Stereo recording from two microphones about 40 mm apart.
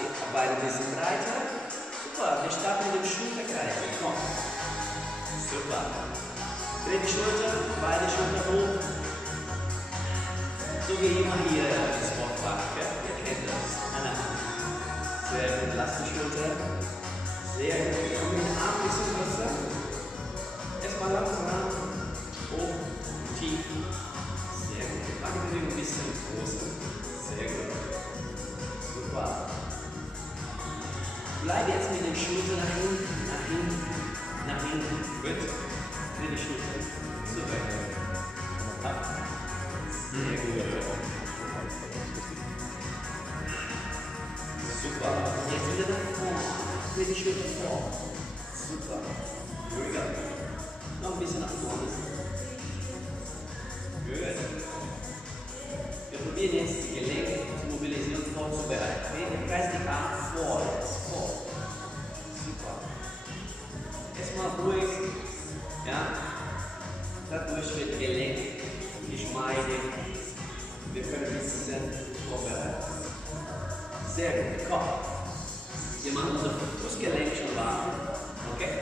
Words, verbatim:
Beine ein bisschen breiter. Super, wir starten mit dem Schulterkreis. Komm. Super. Dreh die Schulter, beide Schultern hoch. So wie immer hier im Sportpark. Ja? Ihr kennt das. Anna. Sehr gut, lass die Schulter. Sehr gut. Komm mit dem Arm ein bisschen größer. Erstmal langsam. Hoch, tief. Sehr gut. Mach die Bewegung ein bisschen größer. Sehr gut. Super. Bleib jetzt mit den Schultern nach hinten, nach hinten, nach hinten. Gut. Dreh die Schultern zurück. Ab. Sehr gut. Super. Jetzt wieder nach vorne. Dreh die Schultern vor. Super. Ruhiger. Noch ein bisschen nach vorne. Gut. Wir probieren jetzt die Gelenke zu mobilisieren, vorzubereiten. Kreis die Arme vor. vor. Super. Erstmal ruhig. Ja. Dadurch wird Gelenk geschmeidig. Wir können ein bisschen vorbereiten. Sehr gut. Komm. Wir machen unser Fußgelenk schon warm. Okay?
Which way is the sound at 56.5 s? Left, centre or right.
Centre.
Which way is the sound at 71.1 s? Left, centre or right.
Centre.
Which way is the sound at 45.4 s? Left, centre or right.
Centre.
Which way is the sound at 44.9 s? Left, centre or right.
Centre.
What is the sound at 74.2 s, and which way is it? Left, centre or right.
Music, centre.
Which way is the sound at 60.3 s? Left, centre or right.
Left.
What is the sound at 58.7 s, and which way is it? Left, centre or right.
Music, centre.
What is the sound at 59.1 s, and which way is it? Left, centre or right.
Music, centre.